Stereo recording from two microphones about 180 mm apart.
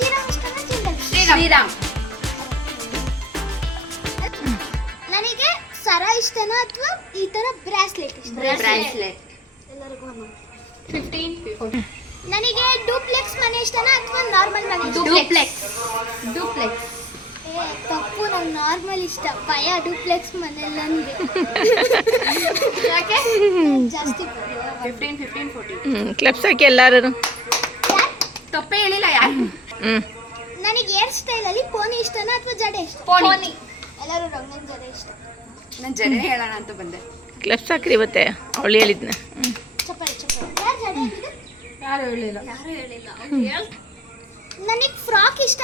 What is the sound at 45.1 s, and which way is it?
A woman's voice, 10° left (ahead or behind).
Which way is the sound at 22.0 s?
10° left (ahead or behind).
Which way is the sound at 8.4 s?
10° right (ahead or behind).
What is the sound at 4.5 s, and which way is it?
Music, centre (ahead or behind).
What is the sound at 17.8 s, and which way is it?
A child's voice, 10° left (ahead or behind).